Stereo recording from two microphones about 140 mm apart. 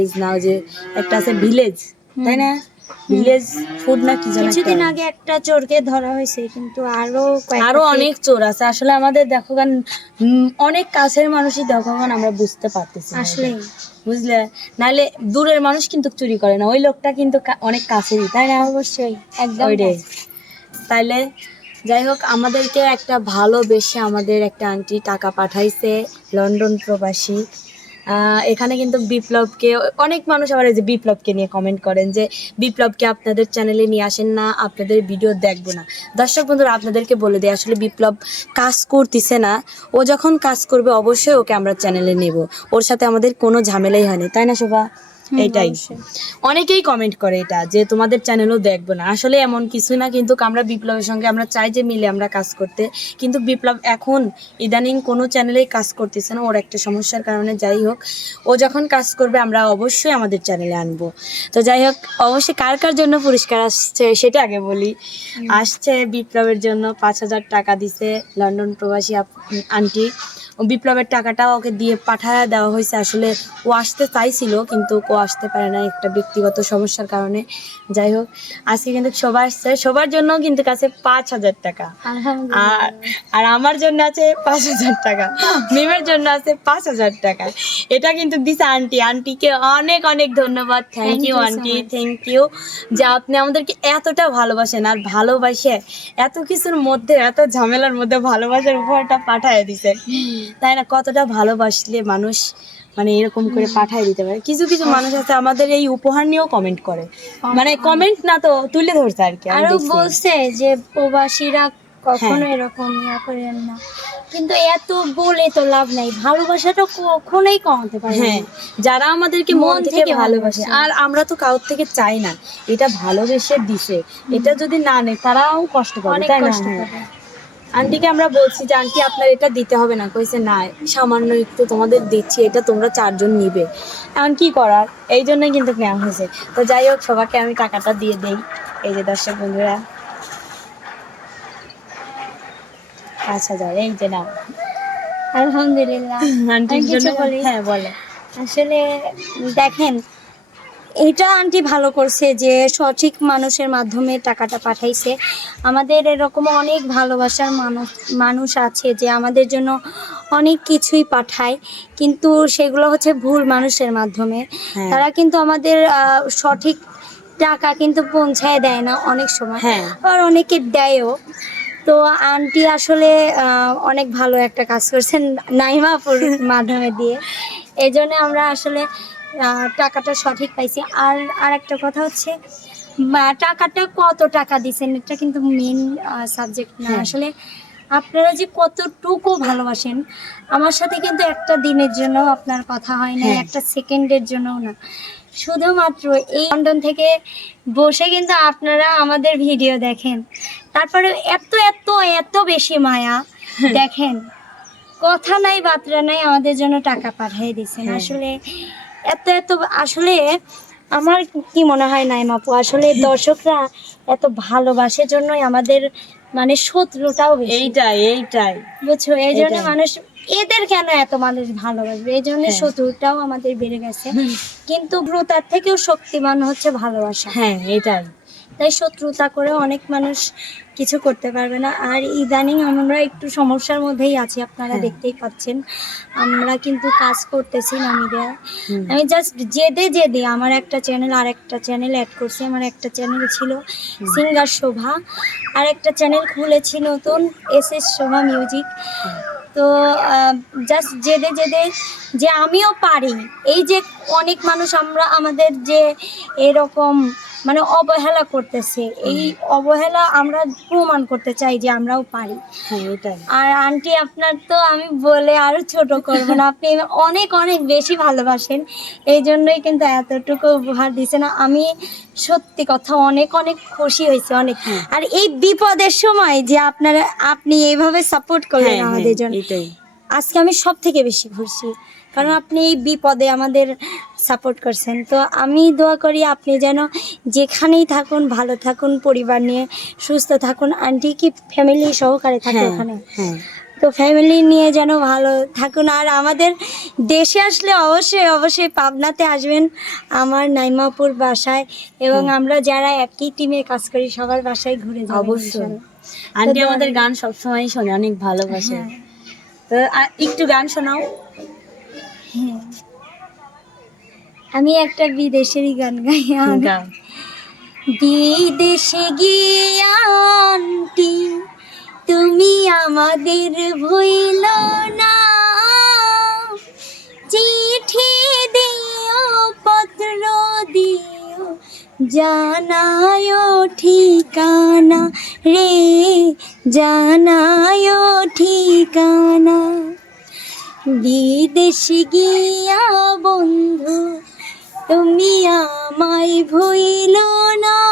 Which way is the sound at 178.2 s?
5° right (ahead or behind).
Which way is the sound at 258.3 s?
15° right (ahead or behind).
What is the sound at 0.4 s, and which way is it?
Speech, 5° right (ahead or behind).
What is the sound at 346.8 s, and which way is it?
Music, 45° right (ahead or behind).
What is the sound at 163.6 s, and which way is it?
Speech, 40° right (ahead or behind).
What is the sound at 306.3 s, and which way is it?
Music, 5° right (ahead or behind).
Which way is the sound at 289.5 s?
50° right (ahead or behind).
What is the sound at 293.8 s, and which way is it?
Speech, 50° right (ahead or behind).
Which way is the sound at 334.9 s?
45° right (ahead or behind).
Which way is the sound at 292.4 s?
30° right (ahead or behind).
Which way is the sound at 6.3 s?
15° right (ahead or behind).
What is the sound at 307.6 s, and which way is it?
A woman's voice, 10° right (ahead or behind).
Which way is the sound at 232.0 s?
5° left (ahead or behind).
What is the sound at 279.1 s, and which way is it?
Speech, 50° right (ahead or behind).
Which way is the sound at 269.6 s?
40° right (ahead or behind).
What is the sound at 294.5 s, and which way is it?
Speech, 45° right (ahead or behind).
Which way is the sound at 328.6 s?
40° right (ahead or behind).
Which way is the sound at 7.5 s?
5° right (ahead or behind).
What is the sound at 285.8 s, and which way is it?
Speech, 45° right (ahead or behind).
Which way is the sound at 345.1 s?
40° right (ahead or behind).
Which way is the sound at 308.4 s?
10° right (ahead or behind).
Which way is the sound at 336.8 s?
45° right (ahead or behind).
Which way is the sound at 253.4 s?
10° right (ahead or behind).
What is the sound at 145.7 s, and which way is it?
Speech, 5° right (ahead or behind).